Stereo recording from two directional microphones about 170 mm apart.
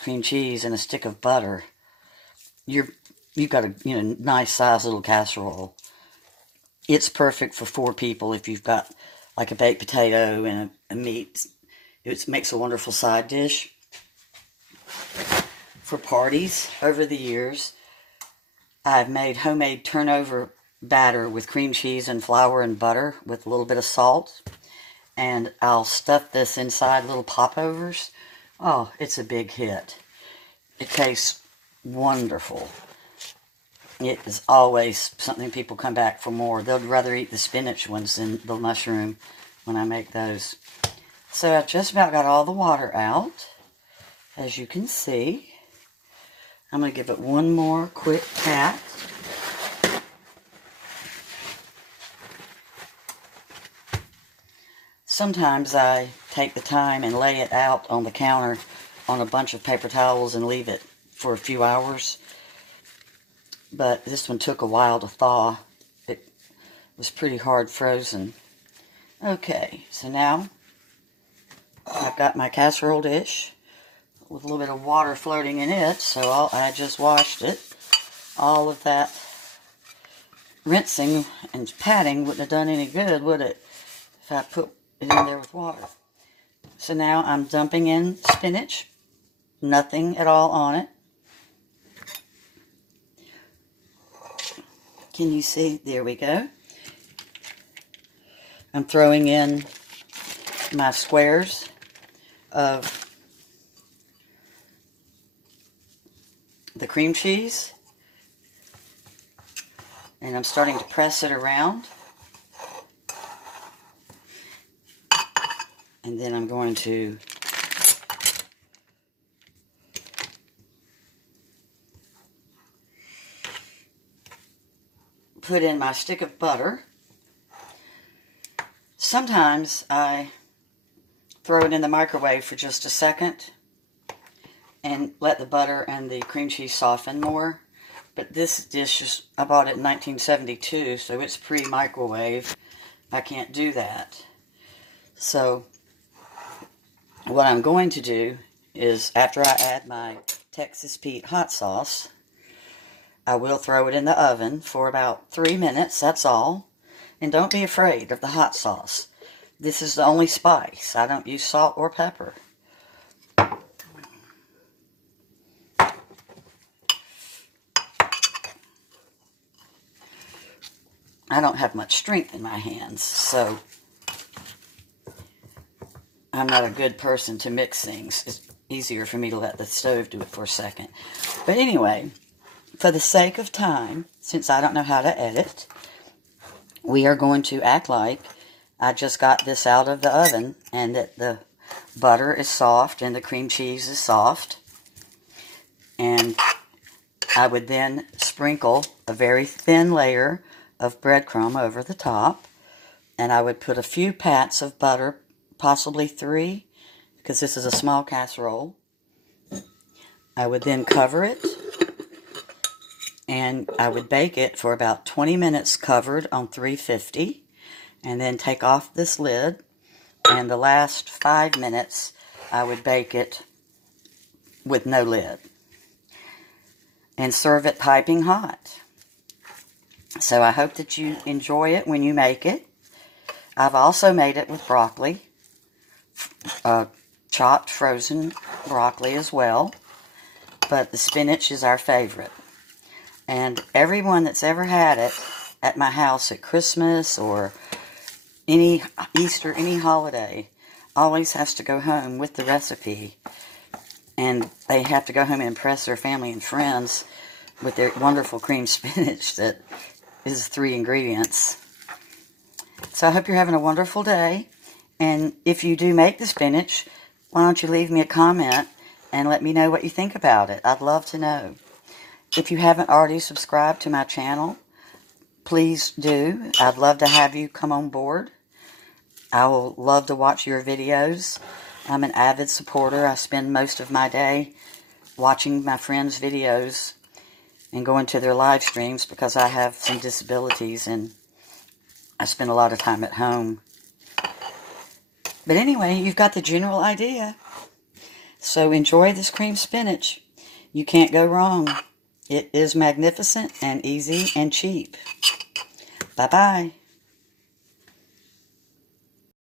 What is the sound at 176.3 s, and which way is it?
Speech, 30° left (ahead or behind).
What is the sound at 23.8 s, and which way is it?
Speech, 30° left (ahead or behind).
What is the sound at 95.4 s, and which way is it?
Speech, 35° left (ahead or behind).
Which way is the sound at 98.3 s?
40° left (ahead or behind).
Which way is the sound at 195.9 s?
25° left (ahead or behind).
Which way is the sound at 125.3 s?
35° left (ahead or behind).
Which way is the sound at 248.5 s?
20° left (ahead or behind).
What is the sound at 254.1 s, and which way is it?
Speech, 25° left (ahead or behind).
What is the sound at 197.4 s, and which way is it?
Speech, 25° left (ahead or behind).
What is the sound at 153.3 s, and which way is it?
Speech, 40° left (ahead or behind).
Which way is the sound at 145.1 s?
40° left (ahead or behind).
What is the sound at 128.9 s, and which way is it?
Speech, 35° left (ahead or behind).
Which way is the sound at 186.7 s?
25° left (ahead or behind).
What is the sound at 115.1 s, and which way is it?
Clink, 5° left (ahead or behind).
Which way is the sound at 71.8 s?
40° left (ahead or behind).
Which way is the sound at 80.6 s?
35° left (ahead or behind).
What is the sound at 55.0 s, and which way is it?
Speech, 30° left (ahead or behind).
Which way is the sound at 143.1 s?
40° left (ahead or behind).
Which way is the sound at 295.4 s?
20° left (ahead or behind).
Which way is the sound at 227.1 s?
15° left (ahead or behind).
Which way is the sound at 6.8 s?
30° left (ahead or behind).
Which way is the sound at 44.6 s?
30° left (ahead or behind).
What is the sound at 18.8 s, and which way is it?
Speech, 35° left (ahead or behind).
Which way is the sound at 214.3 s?
30° left (ahead or behind).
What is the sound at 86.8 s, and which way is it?
Speech, 35° left (ahead or behind).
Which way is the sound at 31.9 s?
30° left (ahead or behind).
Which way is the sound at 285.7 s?
25° left (ahead or behind).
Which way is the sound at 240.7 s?
25° left (ahead or behind).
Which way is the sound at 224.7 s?
20° left (ahead or behind).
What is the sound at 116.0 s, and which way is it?
Speech, 40° left (ahead or behind).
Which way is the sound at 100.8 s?
35° left (ahead or behind).